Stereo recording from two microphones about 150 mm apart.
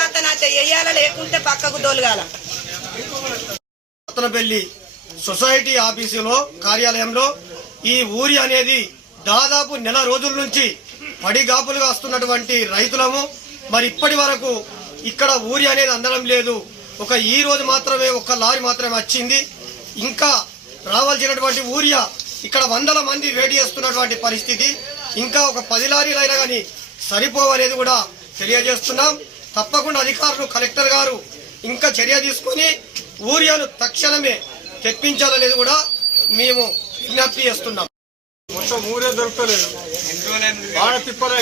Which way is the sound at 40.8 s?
10° left (ahead or behind).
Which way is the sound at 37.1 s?
20° left (ahead or behind).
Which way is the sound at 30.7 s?
25° left (ahead or behind).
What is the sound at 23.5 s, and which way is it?
A man's voice, 25° left (ahead or behind).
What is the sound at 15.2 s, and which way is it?
A man's voice, 20° left (ahead or behind).